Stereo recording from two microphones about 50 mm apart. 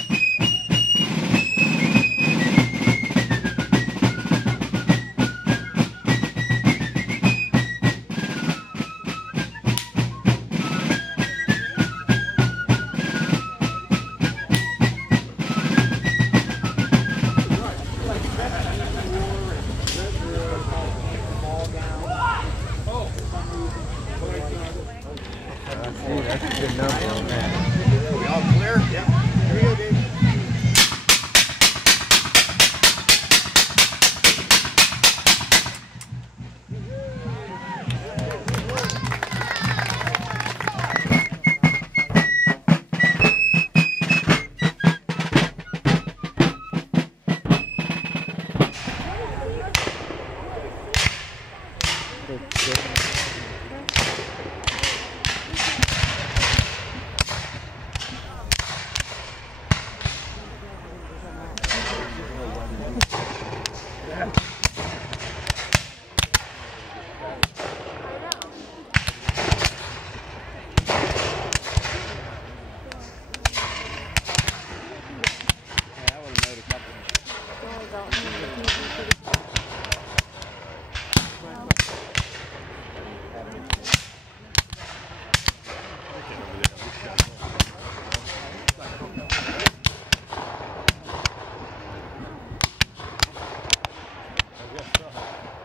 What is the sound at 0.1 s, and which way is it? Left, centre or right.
Music, right.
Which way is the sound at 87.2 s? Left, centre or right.
Centre.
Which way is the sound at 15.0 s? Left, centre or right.
Centre.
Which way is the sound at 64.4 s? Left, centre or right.
Left.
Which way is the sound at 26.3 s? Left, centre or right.
Centre.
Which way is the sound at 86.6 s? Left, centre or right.
Centre.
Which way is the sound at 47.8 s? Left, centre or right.
Right.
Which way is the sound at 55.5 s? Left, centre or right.
Centre.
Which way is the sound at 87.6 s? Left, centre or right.
Centre.